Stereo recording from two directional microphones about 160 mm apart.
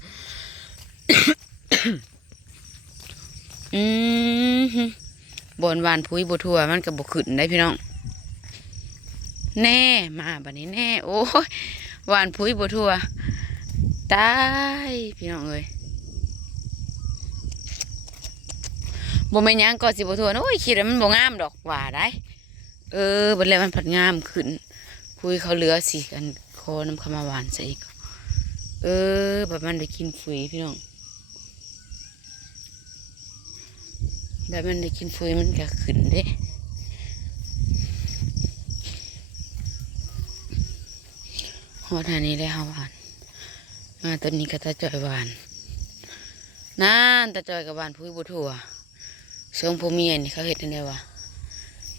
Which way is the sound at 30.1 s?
45° right (ahead or behind).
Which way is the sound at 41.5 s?
40° right (ahead or behind).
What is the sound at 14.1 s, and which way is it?
Speech, 20° right (ahead or behind).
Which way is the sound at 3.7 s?
35° right (ahead or behind).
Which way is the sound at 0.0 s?
40° right (ahead or behind).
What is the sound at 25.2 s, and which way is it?
Speech, 15° right (ahead or behind).